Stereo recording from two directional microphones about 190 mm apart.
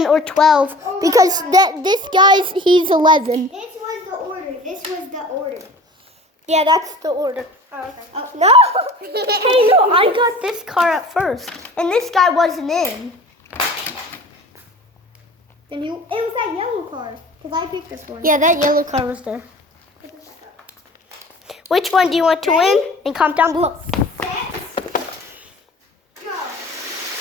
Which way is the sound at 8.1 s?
30° right (ahead or behind).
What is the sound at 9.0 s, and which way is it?
A child's voice, 55° right (ahead or behind).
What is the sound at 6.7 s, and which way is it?
A child's voice, 20° right (ahead or behind).